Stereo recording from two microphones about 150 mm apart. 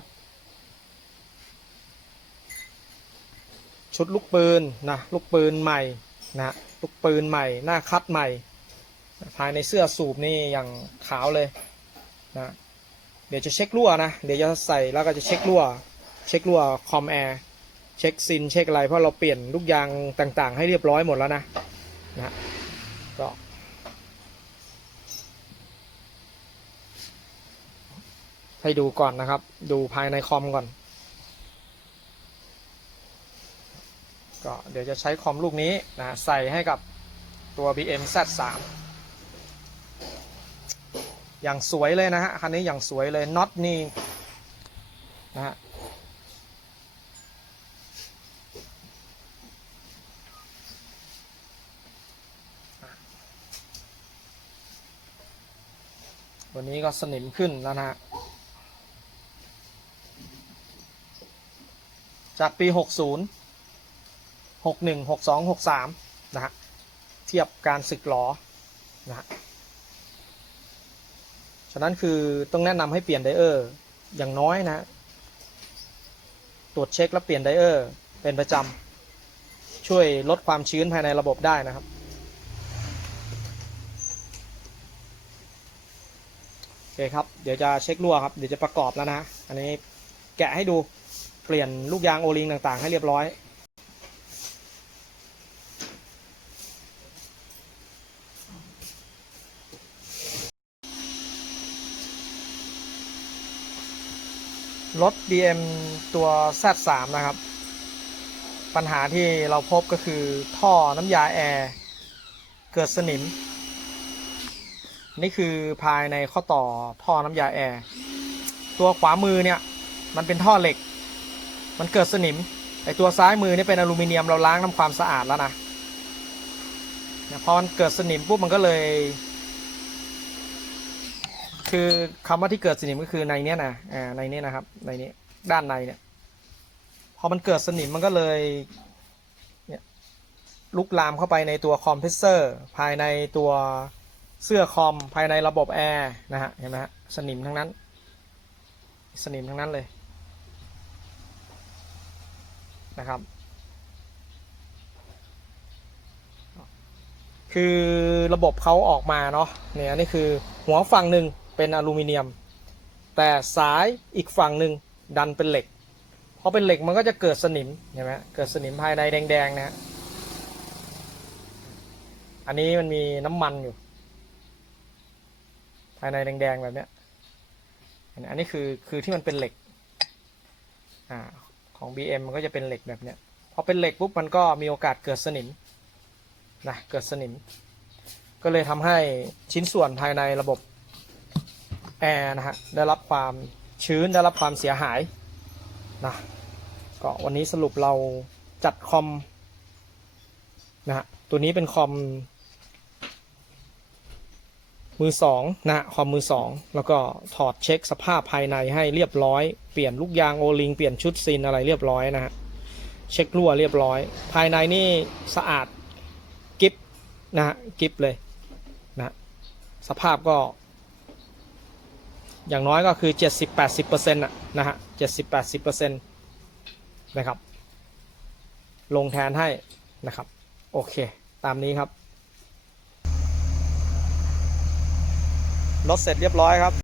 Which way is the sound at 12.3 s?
5° right (ahead or behind).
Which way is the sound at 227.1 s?
15° right (ahead or behind).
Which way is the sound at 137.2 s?
5° right (ahead or behind).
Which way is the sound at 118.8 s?
5° right (ahead or behind).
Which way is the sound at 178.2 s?
10° right (ahead or behind).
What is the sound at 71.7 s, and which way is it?
Speech, 10° right (ahead or behind).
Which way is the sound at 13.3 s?
20° right (ahead or behind).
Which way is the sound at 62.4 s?
10° right (ahead or behind).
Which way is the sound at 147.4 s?
Centre (ahead or behind).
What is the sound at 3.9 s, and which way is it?
Speech, 15° right (ahead or behind).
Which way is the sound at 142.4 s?
5° right (ahead or behind).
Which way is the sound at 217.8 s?
25° right (ahead or behind).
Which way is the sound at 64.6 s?
10° right (ahead or behind).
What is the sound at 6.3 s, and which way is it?
Speech, 5° right (ahead or behind).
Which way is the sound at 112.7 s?
5° right (ahead or behind).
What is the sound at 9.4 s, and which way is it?
Speech, 20° right (ahead or behind).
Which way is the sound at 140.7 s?
10° right (ahead or behind).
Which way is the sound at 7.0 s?
15° right (ahead or behind).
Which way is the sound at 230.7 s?
20° right (ahead or behind).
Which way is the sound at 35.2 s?
Centre (ahead or behind).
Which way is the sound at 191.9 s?
10° right (ahead or behind).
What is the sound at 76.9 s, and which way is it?
Speech, 10° right (ahead or behind).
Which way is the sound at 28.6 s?
20° right (ahead or behind).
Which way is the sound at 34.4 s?
5° right (ahead or behind).